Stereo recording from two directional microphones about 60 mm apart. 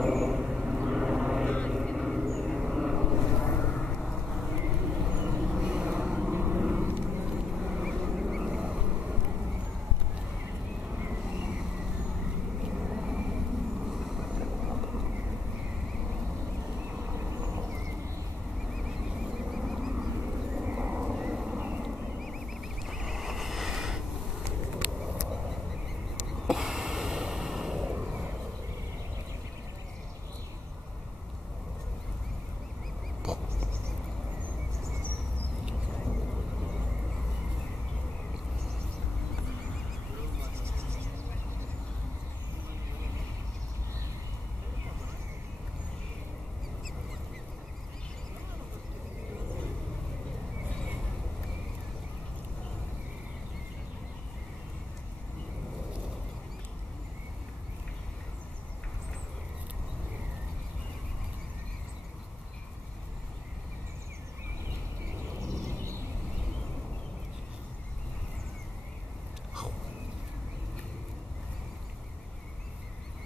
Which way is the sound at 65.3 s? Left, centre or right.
Right.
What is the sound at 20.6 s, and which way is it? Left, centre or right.
Vehicle, right.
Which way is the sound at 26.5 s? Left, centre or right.
Centre.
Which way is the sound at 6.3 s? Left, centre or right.
Right.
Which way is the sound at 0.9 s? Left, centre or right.
Centre.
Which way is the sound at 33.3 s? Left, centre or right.
Centre.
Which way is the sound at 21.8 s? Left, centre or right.
Centre.